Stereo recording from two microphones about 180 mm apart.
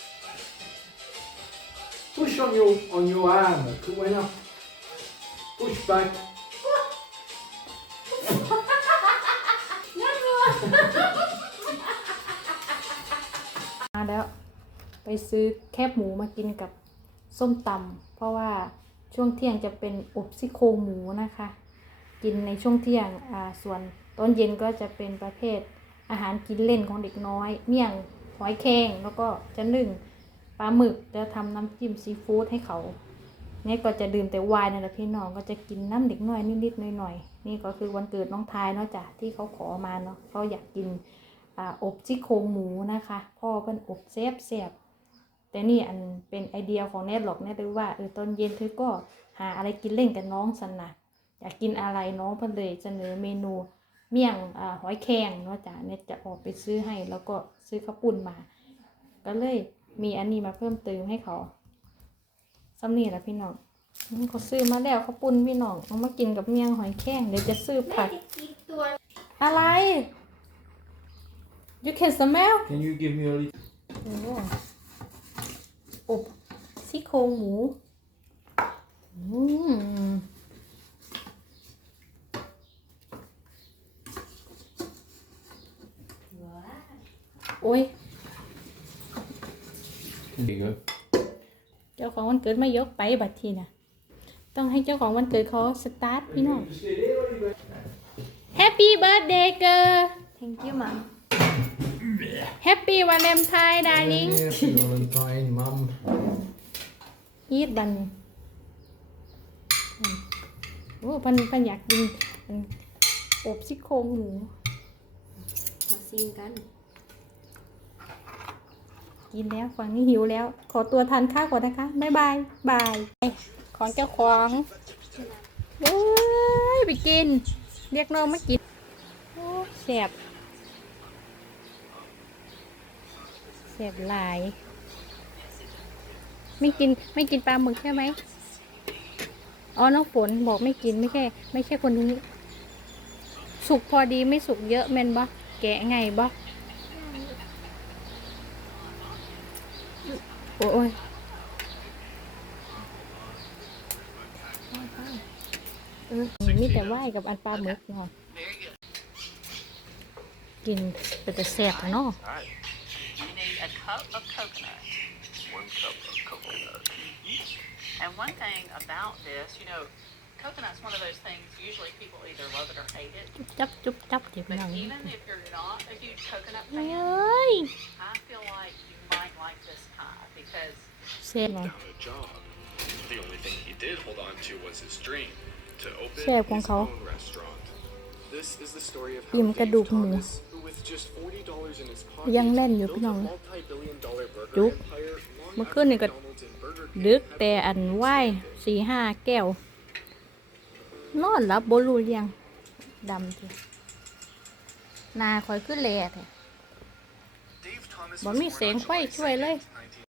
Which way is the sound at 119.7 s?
15° left (ahead or behind).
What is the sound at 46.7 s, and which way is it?
A woman's voice, 25° left (ahead or behind).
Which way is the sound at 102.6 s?
45° left (ahead or behind).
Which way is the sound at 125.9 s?
20° left (ahead or behind).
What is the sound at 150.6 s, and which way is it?
Speech, 40° left (ahead or behind).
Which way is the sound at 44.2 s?
30° left (ahead or behind).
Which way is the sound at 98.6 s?
35° left (ahead or behind).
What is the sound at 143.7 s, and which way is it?
Speech, 45° left (ahead or behind).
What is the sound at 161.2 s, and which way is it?
Speech, 15° left (ahead or behind).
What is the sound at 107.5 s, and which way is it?
Dishes, 30° left (ahead or behind).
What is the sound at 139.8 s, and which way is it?
Speech, 55° left (ahead or behind).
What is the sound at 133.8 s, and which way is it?
Speech, 40° left (ahead or behind).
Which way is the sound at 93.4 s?
25° left (ahead or behind).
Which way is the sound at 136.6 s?
45° left (ahead or behind).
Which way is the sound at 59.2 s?
30° left (ahead or behind).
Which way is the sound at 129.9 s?
30° left (ahead or behind).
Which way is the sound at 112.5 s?
30° left (ahead or behind).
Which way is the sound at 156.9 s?
30° left (ahead or behind).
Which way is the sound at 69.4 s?
20° left (ahead or behind).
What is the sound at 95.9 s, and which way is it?
Dishes, 25° left (ahead or behind).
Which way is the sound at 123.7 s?
25° left (ahead or behind).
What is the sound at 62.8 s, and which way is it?
A woman's voice, 35° left (ahead or behind).